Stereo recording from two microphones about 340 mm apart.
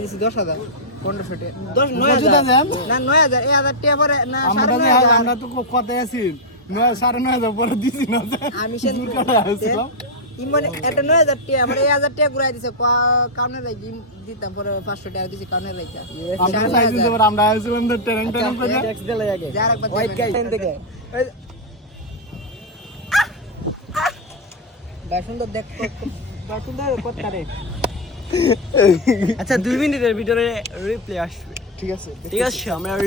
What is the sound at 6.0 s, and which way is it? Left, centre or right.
Speech, centre.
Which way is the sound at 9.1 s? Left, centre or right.
Centre.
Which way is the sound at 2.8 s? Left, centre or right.
Left.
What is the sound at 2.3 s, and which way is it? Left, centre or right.
Speech, centre.